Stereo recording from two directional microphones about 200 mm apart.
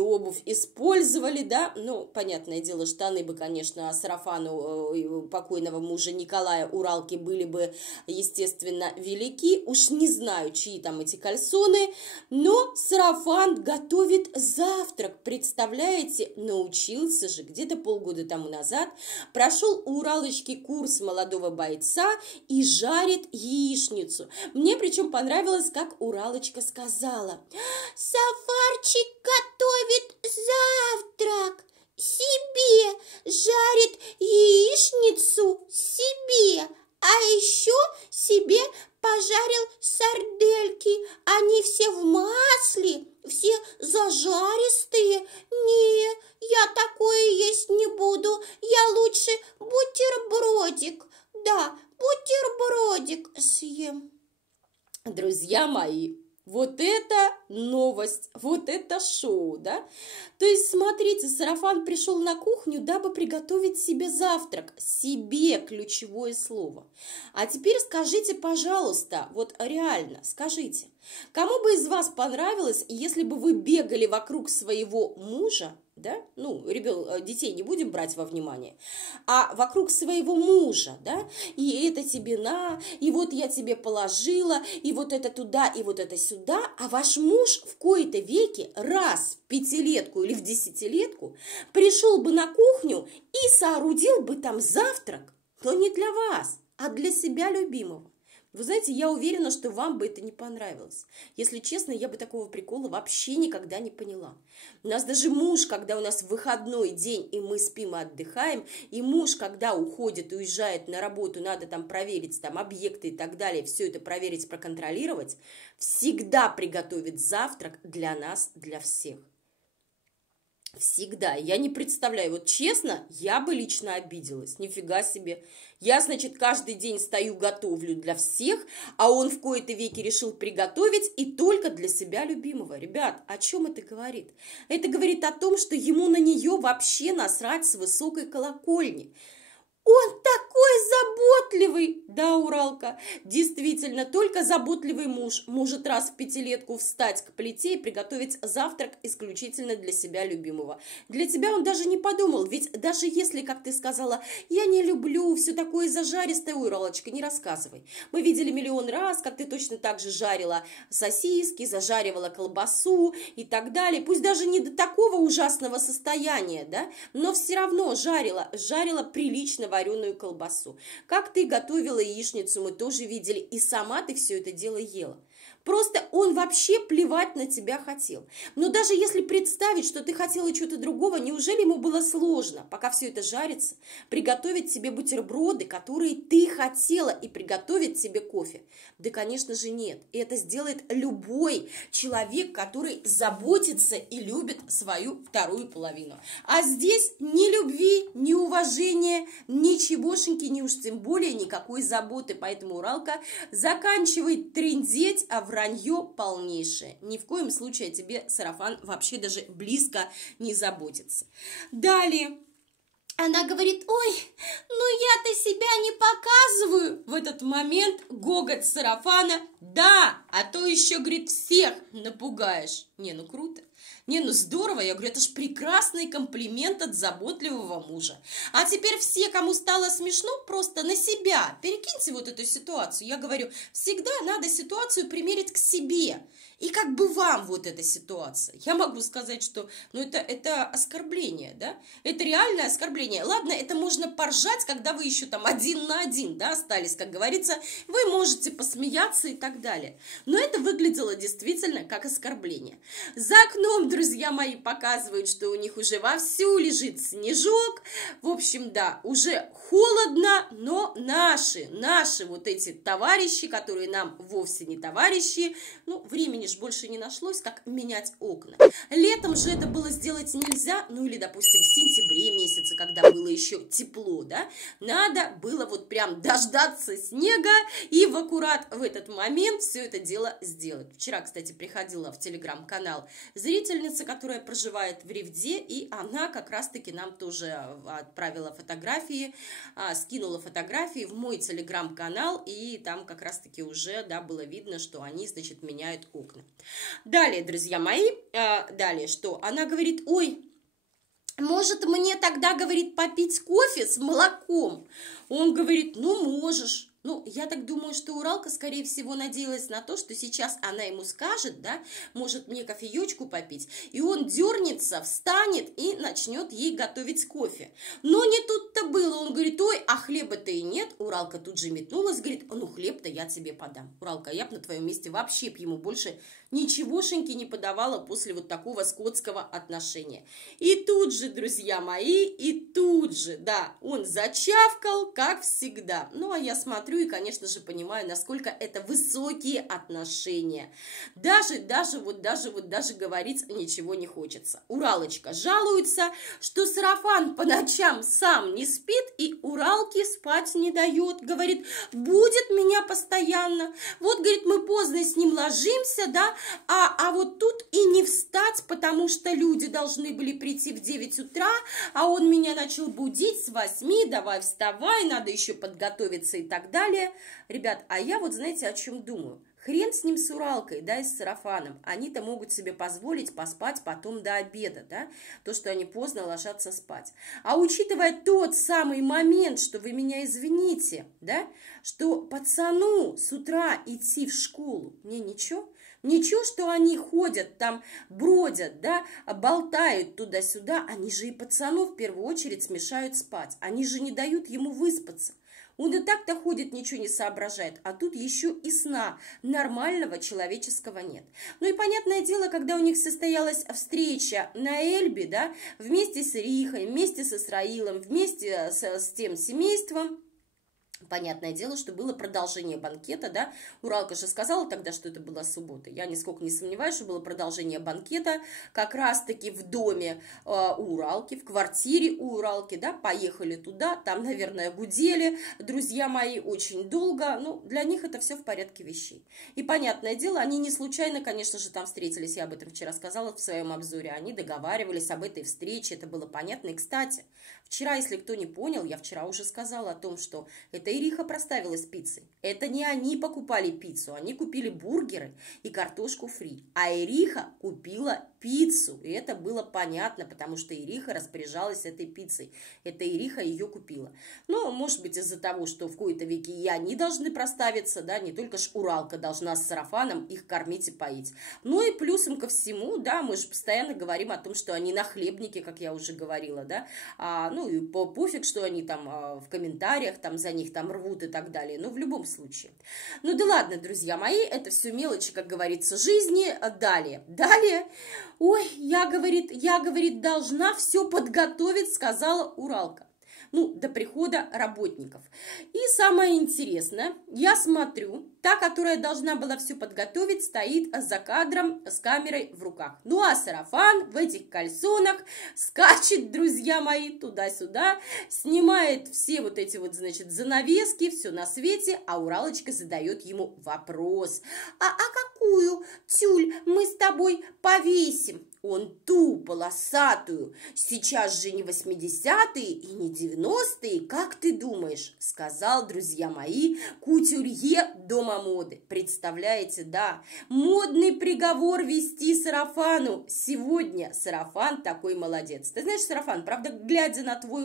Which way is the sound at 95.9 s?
20° right (ahead or behind).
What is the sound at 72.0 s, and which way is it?
Speech, 20° right (ahead or behind).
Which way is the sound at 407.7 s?
15° right (ahead or behind).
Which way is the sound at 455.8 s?
15° right (ahead or behind).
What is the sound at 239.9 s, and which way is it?
Speech, 20° right (ahead or behind).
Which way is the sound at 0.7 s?
20° right (ahead or behind).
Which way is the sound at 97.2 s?
20° right (ahead or behind).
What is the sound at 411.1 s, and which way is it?
Speech, 15° right (ahead or behind).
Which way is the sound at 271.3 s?
Centre (ahead or behind).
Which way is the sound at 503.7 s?
20° right (ahead or behind).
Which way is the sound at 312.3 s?
15° right (ahead or behind).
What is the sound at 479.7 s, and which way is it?
A woman's voice, 20° right (ahead or behind).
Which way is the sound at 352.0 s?
10° right (ahead or behind).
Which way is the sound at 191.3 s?
35° right (ahead or behind).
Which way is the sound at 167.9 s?
15° right (ahead or behind).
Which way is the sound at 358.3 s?
15° right (ahead or behind).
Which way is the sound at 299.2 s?
20° right (ahead or behind).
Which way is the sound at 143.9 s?
20° right (ahead or behind).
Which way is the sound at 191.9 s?
10° right (ahead or behind).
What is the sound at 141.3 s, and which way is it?
A woman's voice, 20° right (ahead or behind).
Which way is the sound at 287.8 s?
15° right (ahead or behind).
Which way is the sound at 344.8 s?
20° right (ahead or behind).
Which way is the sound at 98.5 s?
20° right (ahead or behind).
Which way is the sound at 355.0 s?
10° right (ahead or behind).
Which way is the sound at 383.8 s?
15° right (ahead or behind).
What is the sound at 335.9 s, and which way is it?
Speech, 15° right (ahead or behind).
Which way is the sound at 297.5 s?
40° right (ahead or behind).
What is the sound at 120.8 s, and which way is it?
A woman's voice, 20° right (ahead or behind).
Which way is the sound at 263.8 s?
15° right (ahead or behind).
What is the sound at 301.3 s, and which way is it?
A woman's voice, 15° right (ahead or behind).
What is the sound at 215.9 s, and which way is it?
A woman's voice, 25° right (ahead or behind).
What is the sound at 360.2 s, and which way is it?
A woman's voice, 10° right (ahead or behind).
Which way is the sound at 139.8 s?
20° right (ahead or behind).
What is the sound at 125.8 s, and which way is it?
A woman's voice, 20° right (ahead or behind).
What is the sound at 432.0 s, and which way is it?
Speech, 15° right (ahead or behind).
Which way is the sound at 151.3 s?
20° right (ahead or behind).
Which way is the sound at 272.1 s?
15° right (ahead or behind).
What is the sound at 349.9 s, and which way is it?
Speech, 15° right (ahead or behind).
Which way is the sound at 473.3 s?
15° right (ahead or behind).